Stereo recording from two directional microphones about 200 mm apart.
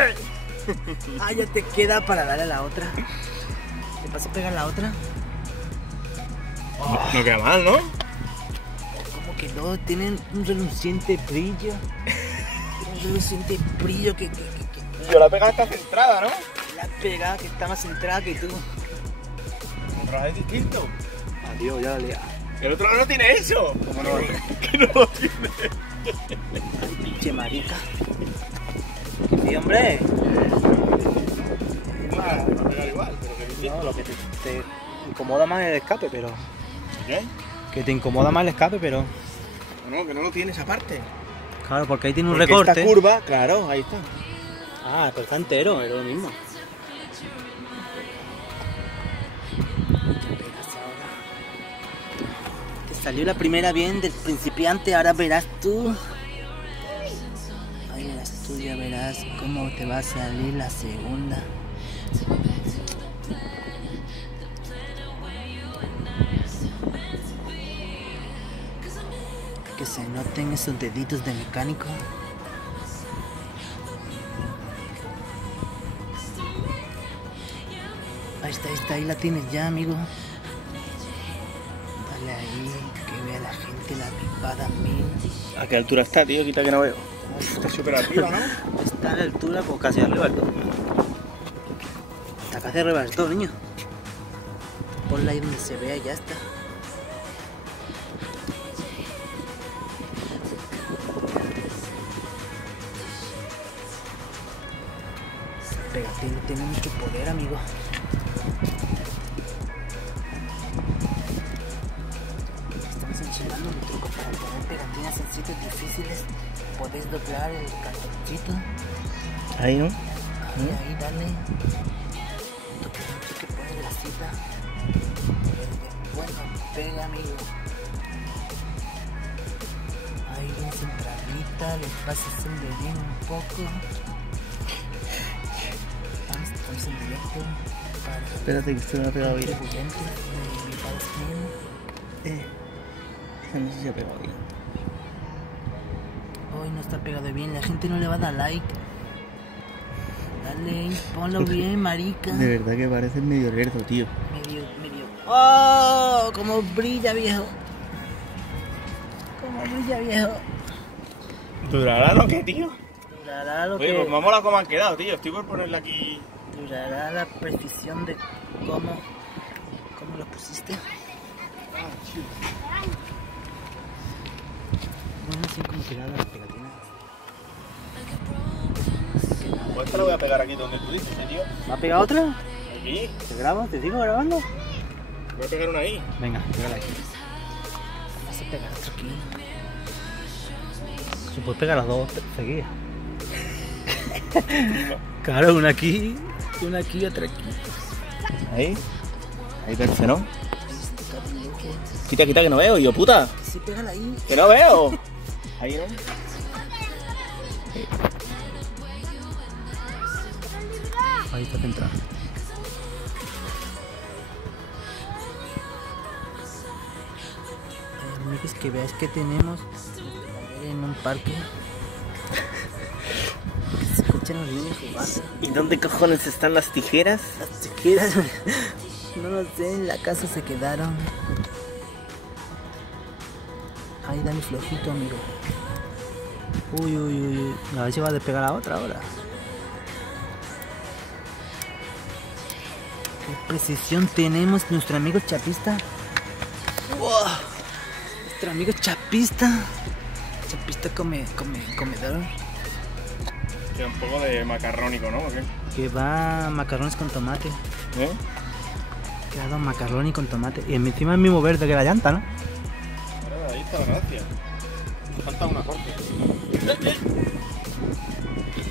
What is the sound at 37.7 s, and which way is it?
Speech, centre (ahead or behind).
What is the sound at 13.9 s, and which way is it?
Speech, 10° left (ahead or behind).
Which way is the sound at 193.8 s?
5° left (ahead or behind).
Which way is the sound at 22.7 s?
45° right (ahead or behind).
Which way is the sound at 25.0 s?
15° right (ahead or behind).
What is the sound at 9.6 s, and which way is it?
Speech, 10° left (ahead or behind).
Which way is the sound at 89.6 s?
Centre (ahead or behind).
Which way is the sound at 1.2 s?
10° left (ahead or behind).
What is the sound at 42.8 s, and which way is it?
Speech, 50° right (ahead or behind).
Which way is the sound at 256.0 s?
Centre (ahead or behind).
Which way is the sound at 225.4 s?
55° left (ahead or behind).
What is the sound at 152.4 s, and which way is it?
Speech, 55° right (ahead or behind).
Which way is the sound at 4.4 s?
5° left (ahead or behind).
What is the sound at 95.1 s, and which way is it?
Speech, centre (ahead or behind).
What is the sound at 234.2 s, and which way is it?
Speech, centre (ahead or behind).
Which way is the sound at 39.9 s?
50° right (ahead or behind).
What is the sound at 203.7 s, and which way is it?
Speech, 15° right (ahead or behind).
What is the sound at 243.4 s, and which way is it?
Speech, 5° left (ahead or behind).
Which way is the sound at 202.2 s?
25° left (ahead or behind).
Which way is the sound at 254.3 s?
50° left (ahead or behind).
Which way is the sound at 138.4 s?
55° right (ahead or behind).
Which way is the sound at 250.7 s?
Centre (ahead or behind).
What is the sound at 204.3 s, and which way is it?
Speech, 30° left (ahead or behind).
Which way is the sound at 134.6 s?
50° right (ahead or behind).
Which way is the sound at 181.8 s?
10° left (ahead or behind).